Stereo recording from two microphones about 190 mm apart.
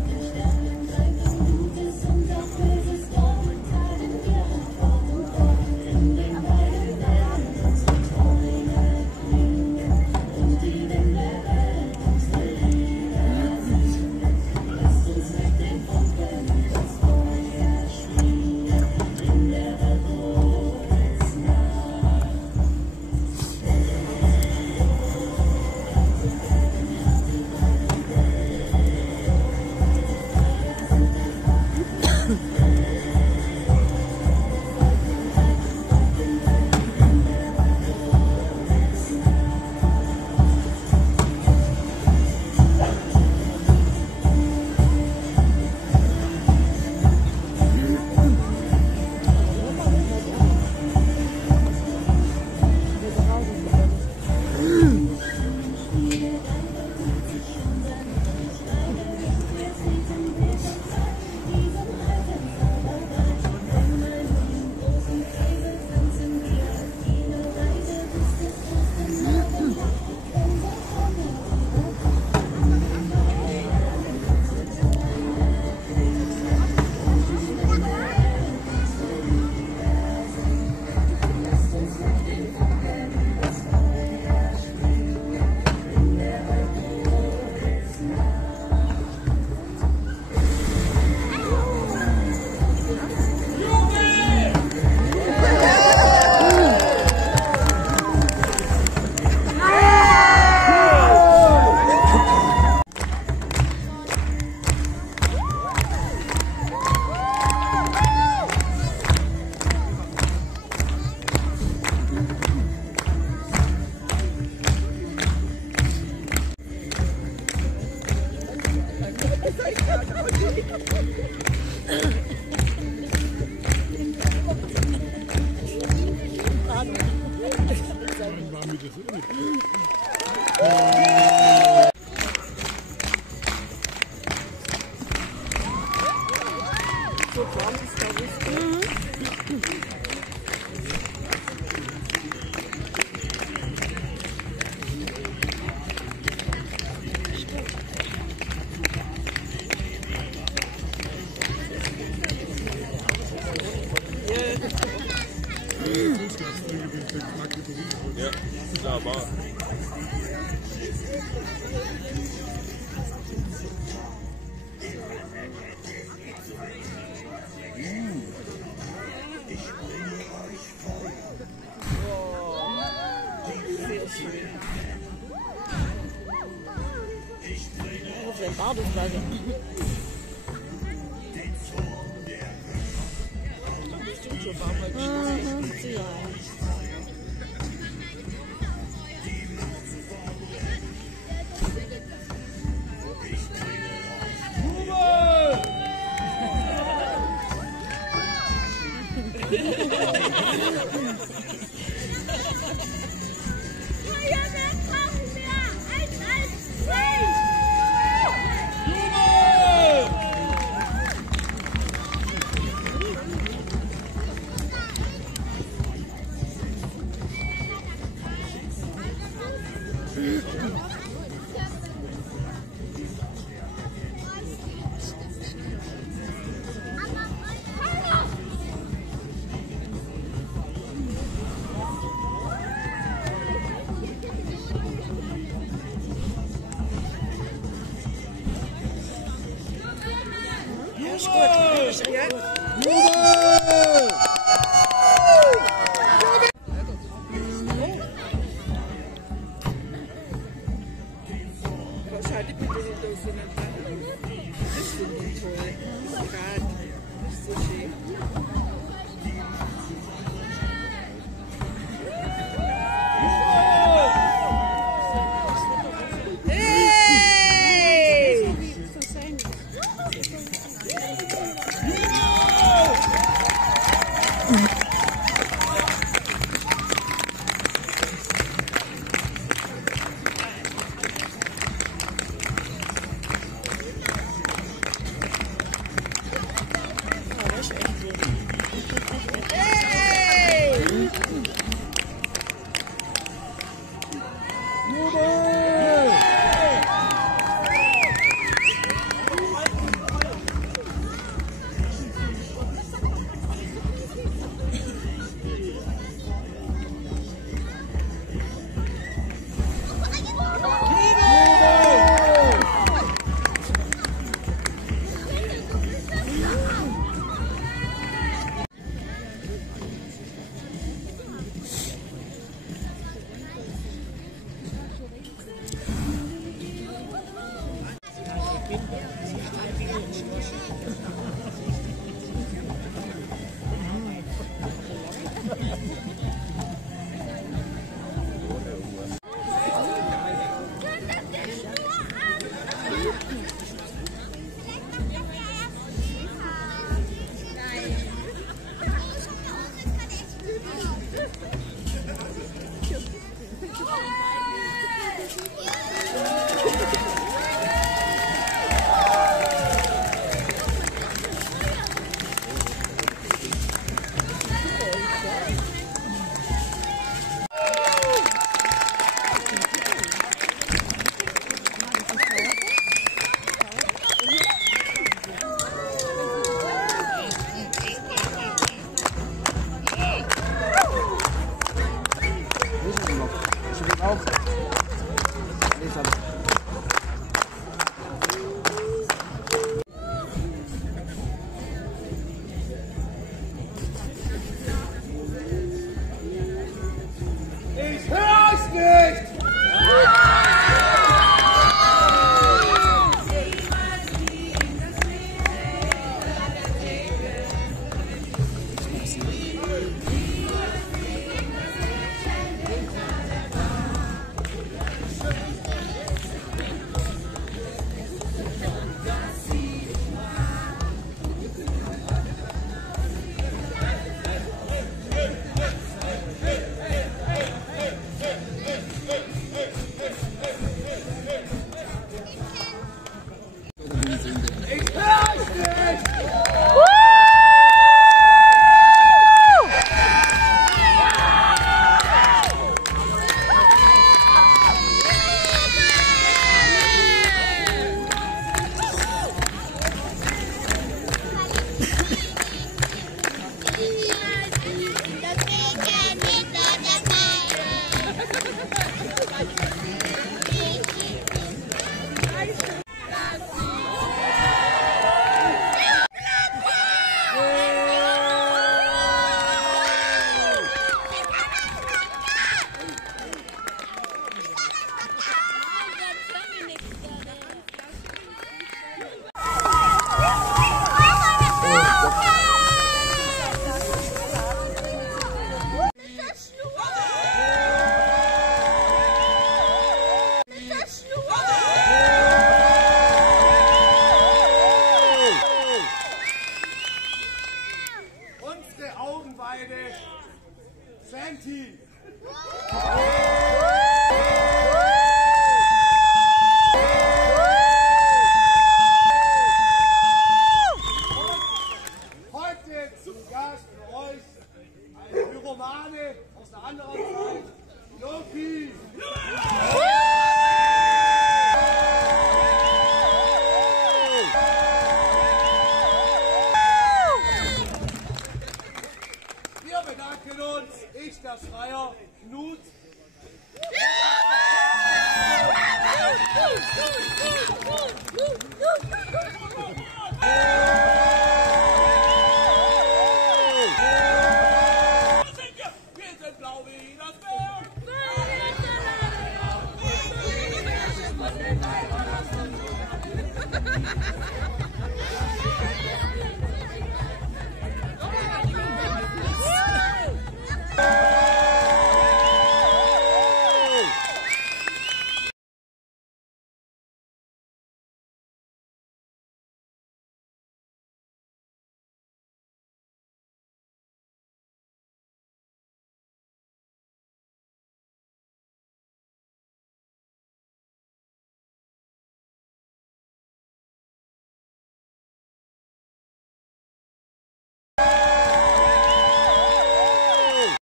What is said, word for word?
Ja, klar, war. Das ist ein Badeflagge. Bestimmt so warm halt mhm, ja. Ist gut. Ist gut. Schade bitte nicht aus so einer Band. Das finde ich toll. Das ist Rad. Das ist so schön. Santi! Heute zum Gast für euch eine Pyromane aus einer anderen Zeit, Loki! Wir bedanken uns, ich, der Schreier, Knut.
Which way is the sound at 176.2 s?
60° right (ahead or behind).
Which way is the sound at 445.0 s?
60° right (ahead or behind).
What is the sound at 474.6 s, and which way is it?
Music, 55° right (ahead or behind).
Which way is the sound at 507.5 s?
Centre (ahead or behind).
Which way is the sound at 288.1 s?
60° left (ahead or behind).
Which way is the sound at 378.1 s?
15° left (ahead or behind).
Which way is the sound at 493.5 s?
80° left.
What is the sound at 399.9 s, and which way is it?
Run, 70° right (ahead or behind).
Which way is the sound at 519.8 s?
Centre (ahead or behind).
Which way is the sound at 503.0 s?
75° left (ahead or behind).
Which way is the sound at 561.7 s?
90° left.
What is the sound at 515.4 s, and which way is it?
Bow-wow, 15° left (ahead or behind).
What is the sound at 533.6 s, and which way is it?
Music, 70° right (ahead or behind).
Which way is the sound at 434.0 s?
80° left.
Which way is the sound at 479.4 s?
10° left (ahead or behind).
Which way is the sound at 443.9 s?
60° right (ahead or behind).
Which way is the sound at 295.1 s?
60° left (ahead or behind).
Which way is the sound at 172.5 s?
60° right (ahead or behind).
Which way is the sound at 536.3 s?
65° right (ahead or behind).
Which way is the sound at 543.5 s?
75° left (ahead or behind).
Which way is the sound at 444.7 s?
60° right (ahead or behind).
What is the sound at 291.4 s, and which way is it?
Music, 40° right (ahead or behind).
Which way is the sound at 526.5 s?
Centre (ahead or behind).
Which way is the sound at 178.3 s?
35° right (ahead or behind).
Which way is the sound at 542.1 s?
90° left.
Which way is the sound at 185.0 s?
35° right (ahead or behind).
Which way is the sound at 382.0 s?
Centre (ahead or behind).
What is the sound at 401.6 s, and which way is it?
Run, 60° right (ahead or behind).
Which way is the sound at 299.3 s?
55° right (ahead or behind).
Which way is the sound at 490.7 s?
65° right (ahead or behind).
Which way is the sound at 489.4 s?
85° left.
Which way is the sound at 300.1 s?
55° right (ahead or behind).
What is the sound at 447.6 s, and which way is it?
Music, 75° left (ahead or behind).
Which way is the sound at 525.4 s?
80° left.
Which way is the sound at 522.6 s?
90° left.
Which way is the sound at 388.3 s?
20° left (ahead or behind).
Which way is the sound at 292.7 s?
45° right (ahead or behind).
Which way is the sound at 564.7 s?
70° left (ahead or behind).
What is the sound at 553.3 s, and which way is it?
Music, 65° right (ahead or behind).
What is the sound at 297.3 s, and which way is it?
Music, 45° right (ahead or behind).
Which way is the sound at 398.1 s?
30° right (ahead or behind).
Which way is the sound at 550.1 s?
60° right (ahead or behind).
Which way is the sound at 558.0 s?
55° right (ahead or behind).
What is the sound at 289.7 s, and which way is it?
Run, 50° right (ahead or behind).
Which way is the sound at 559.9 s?
55° right (ahead or behind).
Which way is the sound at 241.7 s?
45° right (ahead or behind).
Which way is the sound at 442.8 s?
80° left.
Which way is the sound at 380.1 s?
5° left (ahead or behind).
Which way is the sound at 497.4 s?
65° right (ahead or behind).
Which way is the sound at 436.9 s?
10° left (ahead or behind).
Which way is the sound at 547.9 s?
65° right (ahead or behind).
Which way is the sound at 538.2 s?
70° right (ahead or behind).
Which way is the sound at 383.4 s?
10° left (ahead or behind).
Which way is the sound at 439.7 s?
60° right (ahead or behind).